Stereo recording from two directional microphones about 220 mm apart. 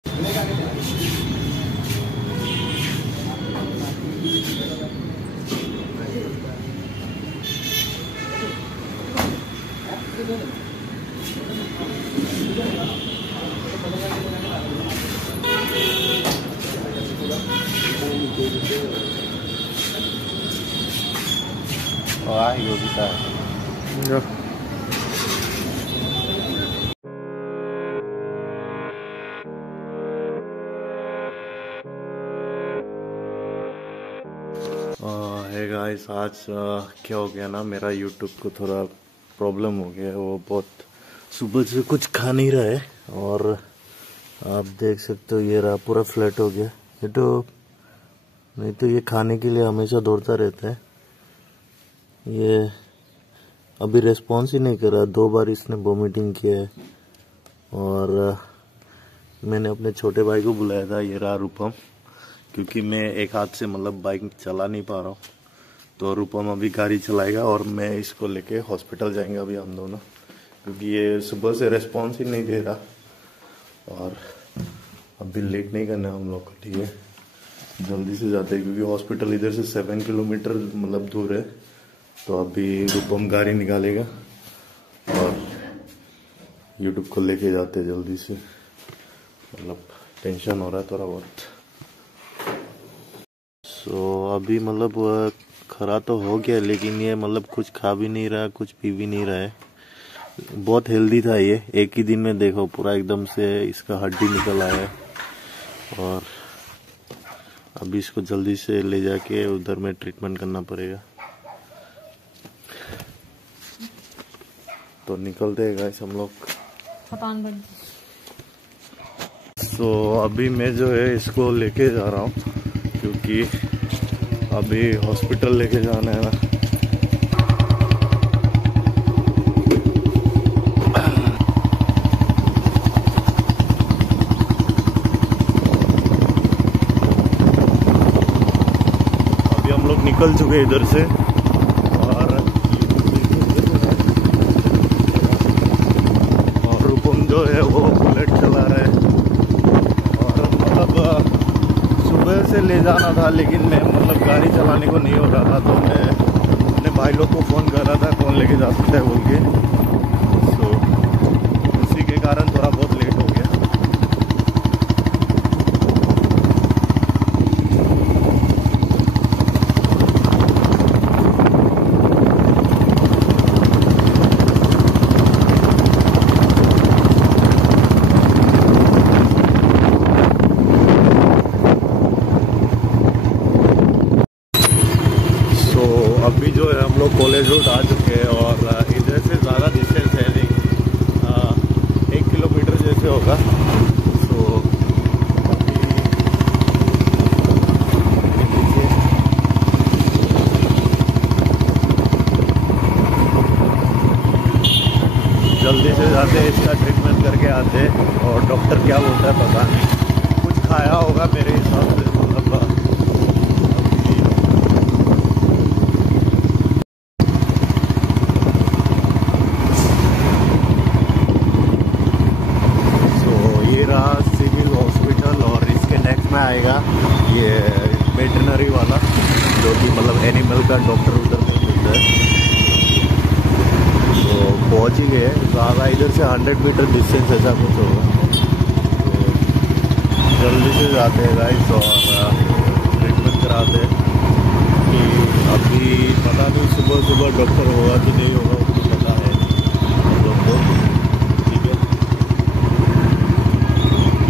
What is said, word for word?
वाहिगुरू साहब है गाइस, आज आ, क्या हो गया ना, मेरा यूट्यूब को थोड़ा प्रॉब्लम हो गया। वो बहुत सुबह से कुछ खा नहीं रहा है और आप देख सकते हो ये रहा पूरा फ्लैट हो गया। ये तो नहीं तो ये खाने के लिए हमेशा दौड़ता रहता है। ये अभी रेस्पॉन्स ही नहीं कर रहा। दो बार इसने वॉमिटिंग किया है और मैंने अपने छोटे भाई को बुलाया था, ये रहा रूपम, क्योंकि मैं एक हाथ से मतलब बाइक चला नहीं पा रहा हूँ। तो रूपम अभी गाड़ी चलाएगा और मैं इसको लेके हॉस्पिटल जाएंगे अभी हम दोनों, क्योंकि ये सुबह से रेस्पॉन्स ही नहीं दे रहा और अभी लेट नहीं करना हम लोग को, ठीक है। जल्दी से जाते हैं क्योंकि हॉस्पिटल इधर से सेवन किलोमीटर मतलब दूर है। तो अभी रूपम गाड़ी निकालेगा और यूट्यूब को लेके जाते जल्दी से, मतलब टेंशन हो रहा है थोड़ा बहुत। सो so, अभी मतलब खरा तो हो गया, लेकिन ये मतलब कुछ खा भी नहीं रहा, कुछ पी भी नहीं रहा है। बहुत हेल्दी था ये, एक ही दिन में देखो पूरा एकदम से इसका हड्डी निकल आया है। और अभी इसको जल्दी से ले जाके उधर में ट्रीटमेंट करना पड़ेगा। तो निकलते हैं गाइस हम लोग। तो अभी मैं जो है इसको लेके जा रहा हूँ, क्योंकि अभी हॉस्पिटल लेके जाना है ना। अभी हम लोग निकल चुके इधर से और और रूपम जो है वो बुलेट चला रहा है। और मतलब सुबह से ले जाना था, लेकिन मैं मतलब गाड़ी चलाने को नहीं हो रहा था, तो मैं अपने भाई लोग को फ़ोन कर रहा था कौन लेके जा सकता है बोल के। तो उसी के कारण थोड़ा बहुत लेट हो गया। अभी जो है हम लोग कॉलेज रोड आ चुके हैं और इधर से ज़्यादा डिस्टेंस है नहीं, एक किलोमीटर जैसे होगा। तो अभी जल्दी से जाते हैं, इसका ट्रीटमेंट करके आते हैं। और डॉक्टर क्या बोलता है पता नहीं, कुछ खाया होगा मेरे हिसाब से। मतलब सिविल हॉस्पिटल और इसके नेक्स्ट में आएगा ये वेटरनरी वाला, जो कि मतलब एनिमल का डॉक्टर उधर में मिलता है। तो पहुंच ही गए, ज़्यादा इधर से हंड्रेड मीटर डिस्टेंस ऐसा कुछ होगा। तो जल्दी से जाते हैं गाइस और ट्रीटमेंट कराते हैं। कि अभी पता नहीं सुबह सुबह डॉक्टर होगा कि नहीं होगा, उसको पता है हम लोग को।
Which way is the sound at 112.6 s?
5° left (ahead or behind).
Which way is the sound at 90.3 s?
Centre (ahead or behind).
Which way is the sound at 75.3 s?
10° left (ahead or behind).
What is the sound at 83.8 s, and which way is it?
Speech, 30° left (ahead or behind).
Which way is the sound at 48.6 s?
10° left (ahead or behind).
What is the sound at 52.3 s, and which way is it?
Speech, 20° left (ahead or behind).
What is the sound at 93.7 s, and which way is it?
Speech, 5° right (ahead or behind).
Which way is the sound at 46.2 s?
5° left (ahead or behind).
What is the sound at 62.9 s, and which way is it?
Speech, 10° left (ahead or behind).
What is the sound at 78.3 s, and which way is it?
Speech, centre (ahead or behind).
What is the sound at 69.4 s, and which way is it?
Speech, centre (ahead or behind).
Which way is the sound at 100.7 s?
5° left (ahead or behind).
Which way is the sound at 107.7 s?
Centre (ahead or behind).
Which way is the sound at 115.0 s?
10° left (ahead or behind).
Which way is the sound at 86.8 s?
20° left (ahead or behind).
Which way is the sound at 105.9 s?
Centre (ahead or behind).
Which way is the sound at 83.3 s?
55° left (ahead or behind).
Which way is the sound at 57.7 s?
15° left (ahead or behind).